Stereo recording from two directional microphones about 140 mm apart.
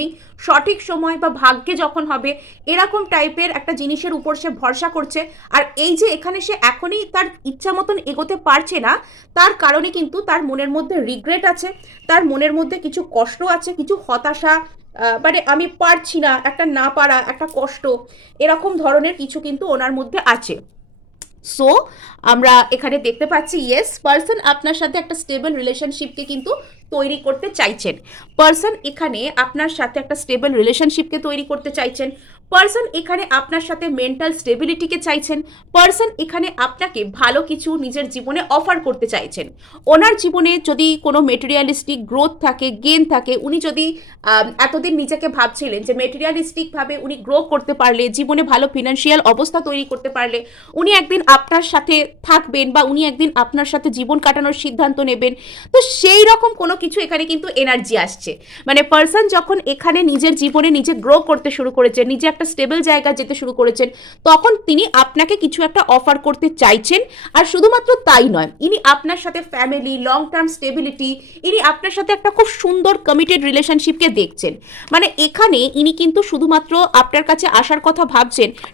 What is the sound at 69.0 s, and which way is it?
A woman's voice, 15° right (ahead or behind).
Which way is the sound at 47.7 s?
45° left (ahead or behind).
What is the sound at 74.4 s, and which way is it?
Speech, 15° left (ahead or behind).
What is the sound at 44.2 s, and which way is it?
A woman's voice, 25° right (ahead or behind).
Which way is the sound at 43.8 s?
15° right (ahead or behind).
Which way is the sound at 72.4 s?
55° left (ahead or behind).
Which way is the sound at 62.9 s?
25° left (ahead or behind).